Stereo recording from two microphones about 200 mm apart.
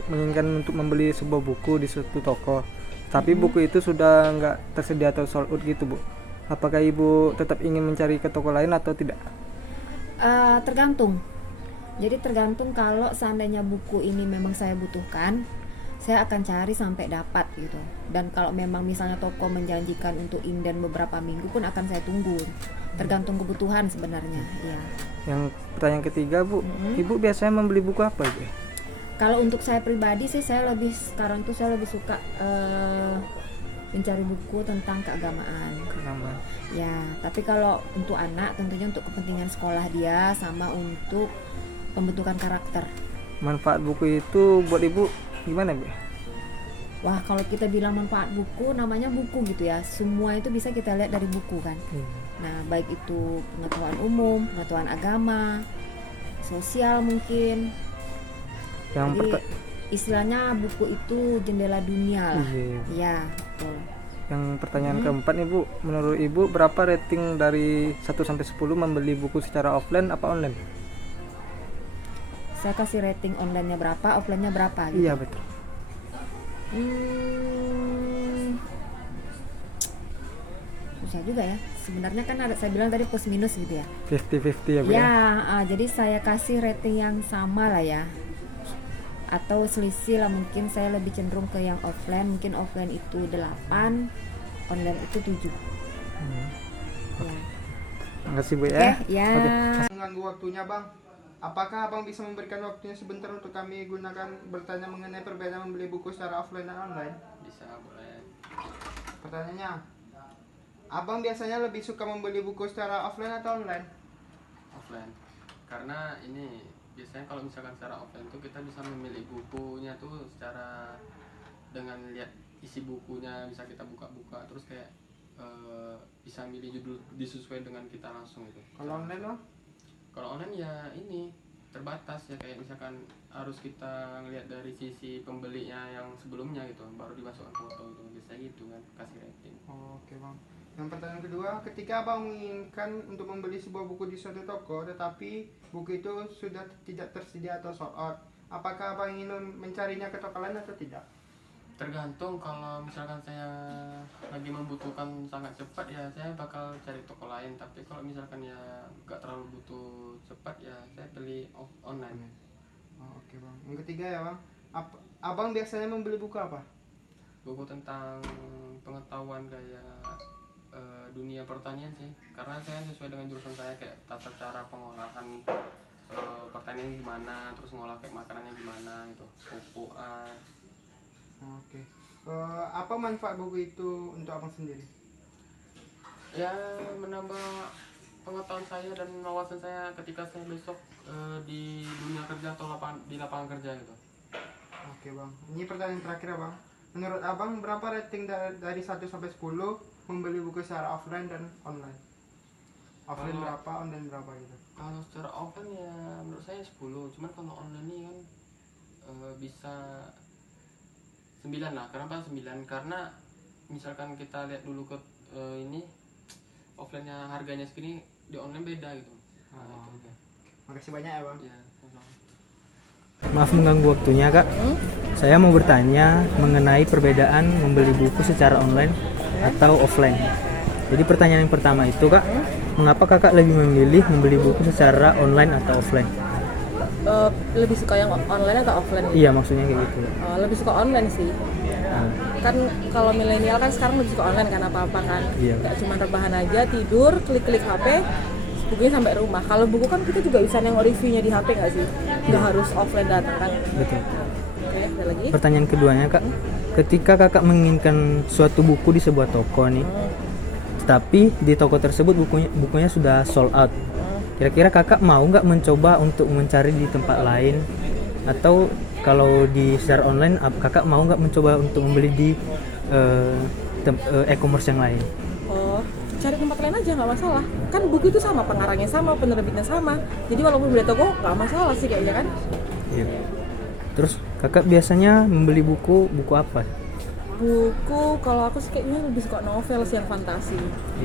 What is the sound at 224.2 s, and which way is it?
Speech, 60° left (ahead or behind).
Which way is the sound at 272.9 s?
60° left (ahead or behind).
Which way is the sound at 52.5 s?
65° left (ahead or behind).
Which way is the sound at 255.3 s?
60° left (ahead or behind).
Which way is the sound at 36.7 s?
65° left (ahead or behind).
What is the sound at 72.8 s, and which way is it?
A woman's voice, 65° left (ahead or behind).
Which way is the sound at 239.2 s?
65° left (ahead or behind).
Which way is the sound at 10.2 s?
65° left (ahead or behind).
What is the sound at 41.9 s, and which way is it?
A woman's voice, 65° left (ahead or behind).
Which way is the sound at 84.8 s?
65° left (ahead or behind).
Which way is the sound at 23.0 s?
65° left (ahead or behind).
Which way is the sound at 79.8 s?
65° left (ahead or behind).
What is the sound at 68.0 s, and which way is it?
Speech, 10° right (ahead or behind).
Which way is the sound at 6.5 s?
15° right (ahead or behind).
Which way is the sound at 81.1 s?
65° left (ahead or behind).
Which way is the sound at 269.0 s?
60° left (ahead or behind).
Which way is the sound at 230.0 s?
60° left (ahead or behind).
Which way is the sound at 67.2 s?
10° right (ahead or behind).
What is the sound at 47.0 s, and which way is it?
Speech, 65° left (ahead or behind).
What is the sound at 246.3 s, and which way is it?
Speech, 25° left (ahead or behind).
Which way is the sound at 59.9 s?
65° left (ahead or behind).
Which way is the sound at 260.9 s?
60° left (ahead or behind).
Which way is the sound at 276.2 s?
25° left (ahead or behind).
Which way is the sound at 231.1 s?
60° left (ahead or behind).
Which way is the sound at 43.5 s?
10° right (ahead or behind).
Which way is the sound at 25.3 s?
10° right (ahead or behind).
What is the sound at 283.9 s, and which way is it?
Speech, 60° left (ahead or behind).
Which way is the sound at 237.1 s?
20° left (ahead or behind).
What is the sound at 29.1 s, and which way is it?
A woman's voice, 65° left (ahead or behind).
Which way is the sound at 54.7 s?
65° left (ahead or behind).